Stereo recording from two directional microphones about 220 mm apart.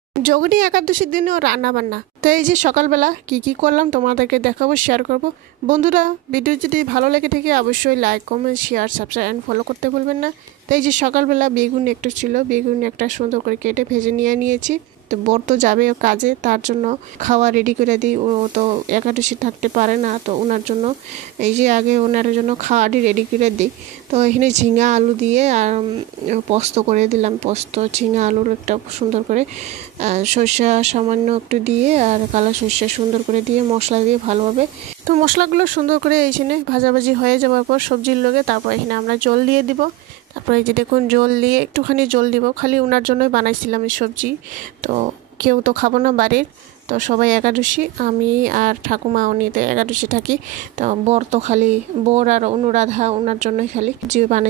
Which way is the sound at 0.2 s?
40° right (ahead or behind).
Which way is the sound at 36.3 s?
40° right (ahead or behind).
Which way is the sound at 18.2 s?
30° right (ahead or behind).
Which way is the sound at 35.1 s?
40° right (ahead or behind).